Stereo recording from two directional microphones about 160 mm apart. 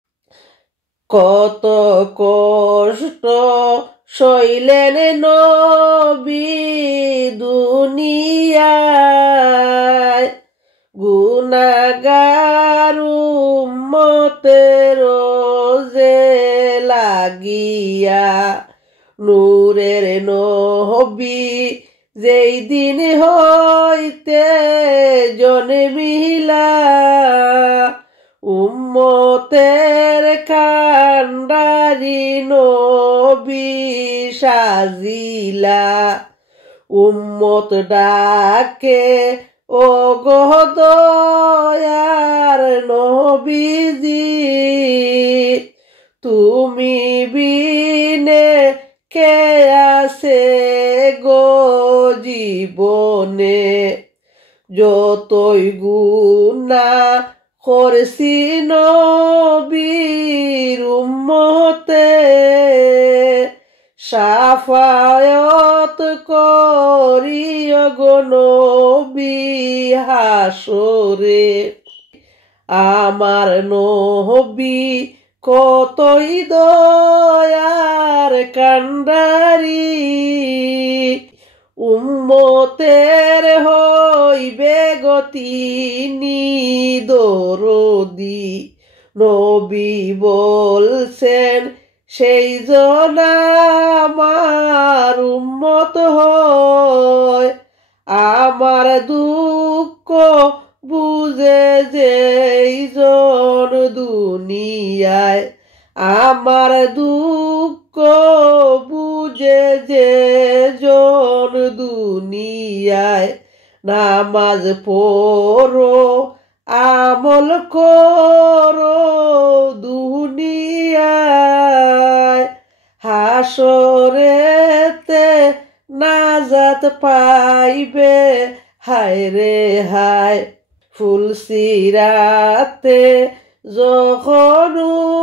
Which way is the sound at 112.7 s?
40° right (ahead or behind).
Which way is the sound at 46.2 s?
35° right (ahead or behind).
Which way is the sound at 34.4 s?
35° right (ahead or behind).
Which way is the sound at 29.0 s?
35° right (ahead or behind).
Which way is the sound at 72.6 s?
35° right (ahead or behind).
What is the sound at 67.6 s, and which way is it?
Mantra, 35° right (ahead or behind).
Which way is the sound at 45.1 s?
35° right (ahead or behind).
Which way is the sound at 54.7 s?
35° right (ahead or behind).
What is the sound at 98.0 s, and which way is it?
Mantra, 40° right (ahead or behind).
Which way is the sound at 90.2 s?
40° right (ahead or behind).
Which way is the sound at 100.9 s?
40° right (ahead or behind).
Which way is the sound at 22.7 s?
35° right (ahead or behind).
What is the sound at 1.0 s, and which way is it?
Mantra, 35° right (ahead or behind).